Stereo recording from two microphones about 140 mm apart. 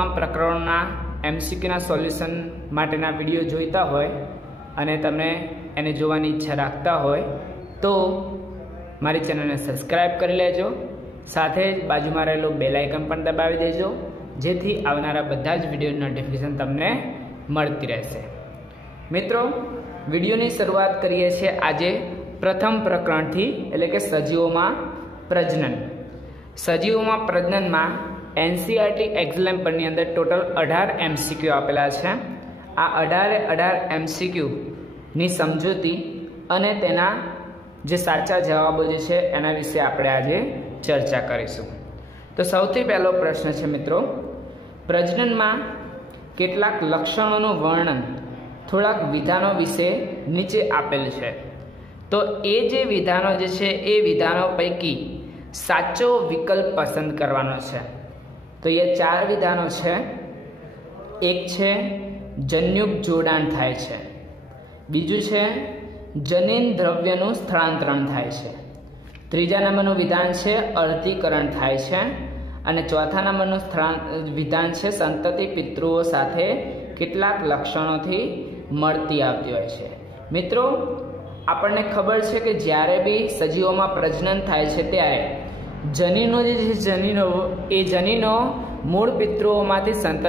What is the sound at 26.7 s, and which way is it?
A woman's voice, 5° left (ahead or behind).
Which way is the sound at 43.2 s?
25° right (ahead or behind).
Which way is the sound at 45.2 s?
35° right (ahead or behind).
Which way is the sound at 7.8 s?
25° right (ahead or behind).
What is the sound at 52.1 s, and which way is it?
A man's voice, 10° left (ahead or behind).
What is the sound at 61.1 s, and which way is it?
A man's voice, 30° right (ahead or behind).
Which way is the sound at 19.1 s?
20° right (ahead or behind).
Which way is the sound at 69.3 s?
30° right (ahead or behind).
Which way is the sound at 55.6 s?
5° right (ahead or behind).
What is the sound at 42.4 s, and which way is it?
A man's voice, 15° left (ahead or behind).